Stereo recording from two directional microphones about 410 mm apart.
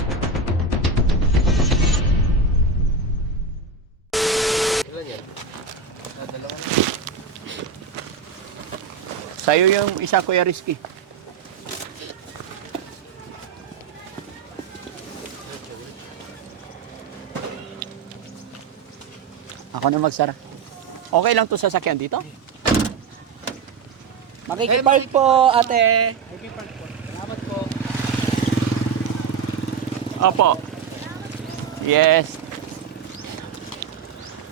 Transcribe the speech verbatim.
Ilan yan? Ah, dalawa na. Sa'yo yung isa, Kuya Rizky. Ako na magsara. Okay lang to sasakyan dito? Makikipark po, ate. Makikipark po. Salamat po. Opo. Yes.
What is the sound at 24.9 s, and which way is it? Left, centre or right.
Speech, centre.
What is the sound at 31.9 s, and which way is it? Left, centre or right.
Speech, right.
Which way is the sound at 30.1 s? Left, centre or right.
Right.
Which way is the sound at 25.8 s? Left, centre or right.
Right.